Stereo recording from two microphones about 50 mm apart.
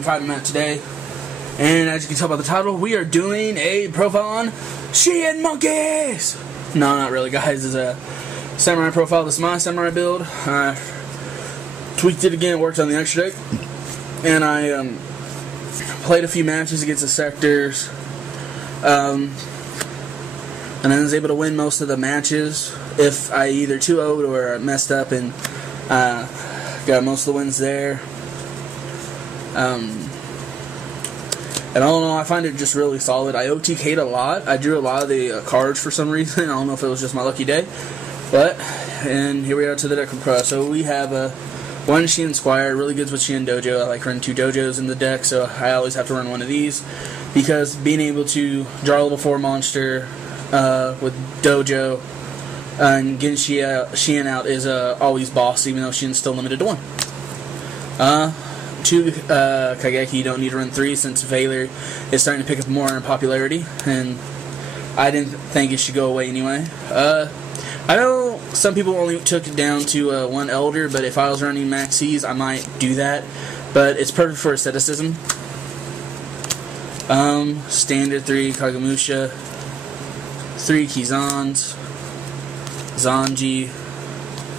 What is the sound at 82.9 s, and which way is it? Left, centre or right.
Speech, centre.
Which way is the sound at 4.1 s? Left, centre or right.
Centre.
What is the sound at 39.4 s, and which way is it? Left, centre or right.
Speech, centre.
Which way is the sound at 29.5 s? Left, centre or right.
Centre.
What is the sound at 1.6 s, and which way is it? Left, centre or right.
Speech, centre.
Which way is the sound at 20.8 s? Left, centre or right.
Centre.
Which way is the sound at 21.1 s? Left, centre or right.
Centre.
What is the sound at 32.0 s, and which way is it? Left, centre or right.
Speech, left.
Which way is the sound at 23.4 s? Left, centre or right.
Centre.